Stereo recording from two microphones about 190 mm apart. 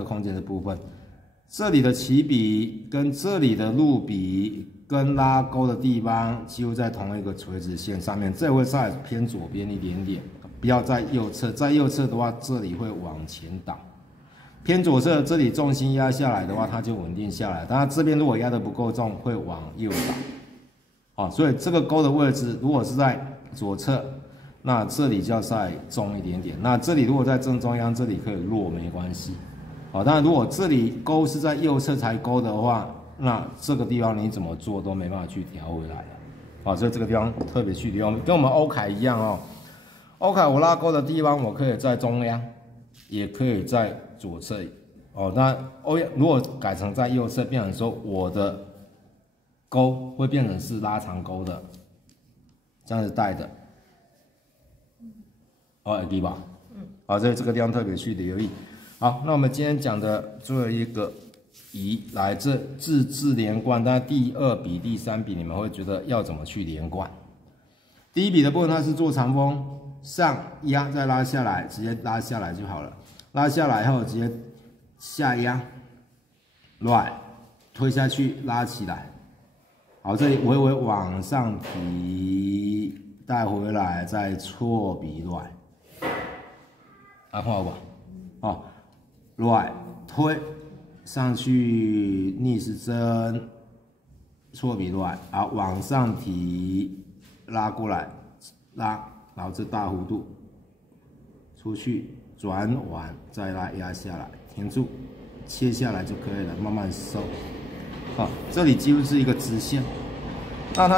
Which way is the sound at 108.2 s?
15° left (ahead or behind).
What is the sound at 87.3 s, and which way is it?
Speech, 30° left (ahead or behind).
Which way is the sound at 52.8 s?
20° left (ahead or behind).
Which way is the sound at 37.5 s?
25° left (ahead or behind).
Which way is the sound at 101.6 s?
20° left (ahead or behind).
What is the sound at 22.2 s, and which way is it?
A man's voice, 20° left (ahead or behind).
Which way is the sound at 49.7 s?
30° left (ahead or behind).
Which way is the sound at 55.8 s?
30° left (ahead or behind).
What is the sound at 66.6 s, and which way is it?
Speech, 20° left (ahead or behind).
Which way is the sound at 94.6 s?
20° left (ahead or behind).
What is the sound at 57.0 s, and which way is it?
A man's voice, 15° left (ahead or behind).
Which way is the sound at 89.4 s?
15° left (ahead or behind).